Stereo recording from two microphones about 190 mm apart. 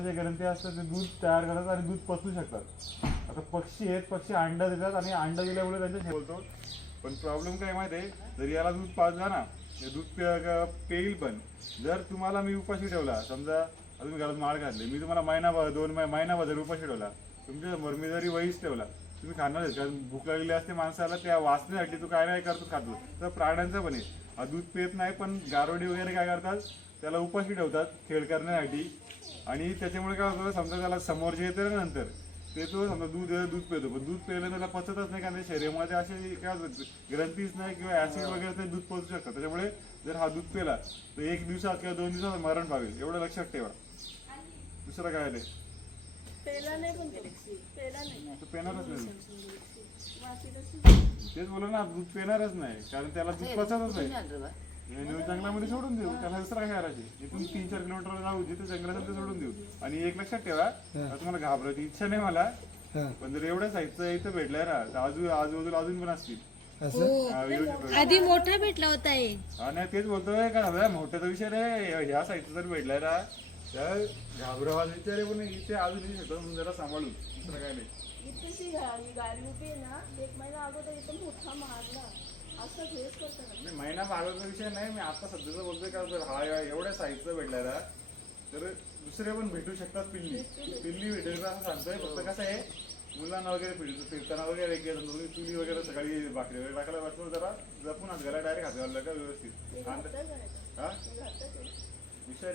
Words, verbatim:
ग्रंथी असतात ते दूध तयार करतात आणि दूध पचवू शकतात. आता पक्षी आहेत, पक्षी अंडा देतात आणि अंडा दिल्यामुळे त्यांच्या बोलतो. पण प्रॉब्लेम काय माहिती आहे, जर याला दूध पाजला ना, दूध पेईल. पण जर तुम्हाला मी उपाशी ठेवला, समजा तुम्ही घरात माळ घातली, मी तुम्हाला महिनाभर दोन महिनाभर जर उपाशी ठेवला तुमच्यासमोर, मी जरी वहीच ठेवला, तुम्ही खाणार आहे. कारण भूक लागलेली असते माणसाला, त्या वाचण्यासाठी तू काय नाही करतो खातो. तर प्राण्यांचं पण आहे, दूध पेत नाही पण गारोडी वगैरे काय करतात, त्याला उपाशी ठेवतात खेळ करण्यासाठी. आणि त्याच्यामुळे काय होतं, समजा त्याला समोर जे येतं नंतर ते तो समजा दूध दूध पेतो, पण दूध पेलं त्याला पचतच नाही. कारण शरीरामध्ये असे काय ग्रंथीच नाही किंवा ऍसिड वगैरे ते दूध पचू शकतात. त्याच्यामुळे जर हा दूध पेला तर एक दिवसात किंवा दोन दिवसात मरण पावेल, एवढं लक्षात ठेवा. दुसरं काय आहे, पेणारच नाही. तेच बोला ना, दूध पेणारच नाही कारण त्याला दूध पचतच नाही. जंगलामध्ये सोडून देऊ त्याला, दुसरा काय करायचे. इथून तीन चार किलोमीटर जाऊ, जिथे जंगल असेल ते सोडून देऊ. आणि एक लक्षात ठेवा, तुम्हाला घाबरायची इच्छा नाही मला, पण जर एवढ्या साईजचं इथं भेटलाय ना, आजू आजूबाजूला अजून पण असतील. आधी मोठा भेटला होता. नाही तेच बोलतोय का, मोठ्याचा विषय रे. ह्या साईजचा जर भेटलाय ना, त्या घाबरावा विचारे पण इथे अजून येतो, जरा सांभाळून. दुसरं काय नाही. गाडी उभी आहे ना, एक महिना अगोदर इथं मोठा मारला. महिना मागवचा विषय नाही, मी आता सध्याचा बोलतोय का, जर हा एवढ्या साईजचा भेटला ना, तर दुसरे पण भेटू शकतात. पिल्ली पिल्ली भेटेल असं सांगतोय. फक्त कसं आहे, मुलांना वगैरे फिरतो फिरताना वगैरे चुली वगैरे सकाळी भाकरी वगैरे टाकायला वाटतो, जरा जपून हात घाला, डायरेक्ट हात घालला का व्यवस्थित. हा विषय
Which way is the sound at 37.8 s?
5° left (ahead or behind).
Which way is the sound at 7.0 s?
Centre (ahead or behind).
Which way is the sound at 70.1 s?
Centre (ahead or behind).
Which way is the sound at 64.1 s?
5° left (ahead or behind).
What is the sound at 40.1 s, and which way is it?
A man's voice, 5° left (ahead or behind).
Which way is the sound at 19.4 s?
Centre (ahead or behind).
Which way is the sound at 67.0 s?
45° left (ahead or behind).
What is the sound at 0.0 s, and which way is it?
Speech, 15° left (ahead or behind).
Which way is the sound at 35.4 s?
Centre (ahead or behind).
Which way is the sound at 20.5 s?
Centre (ahead or behind).